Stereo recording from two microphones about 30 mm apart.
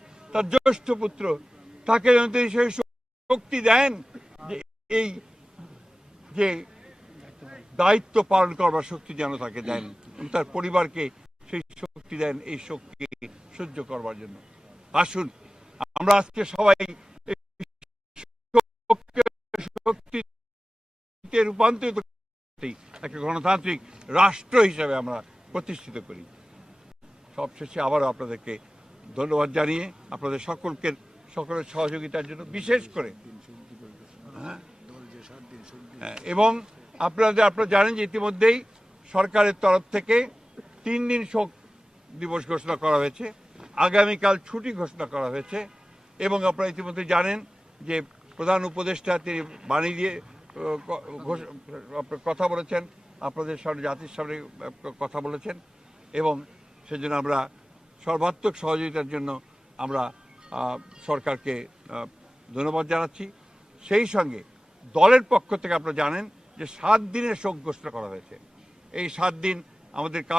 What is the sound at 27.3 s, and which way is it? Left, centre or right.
A man's voice, right.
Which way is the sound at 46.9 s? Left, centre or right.
Right.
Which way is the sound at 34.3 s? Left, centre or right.
Right.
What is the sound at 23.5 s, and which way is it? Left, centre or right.
A man's voice, right.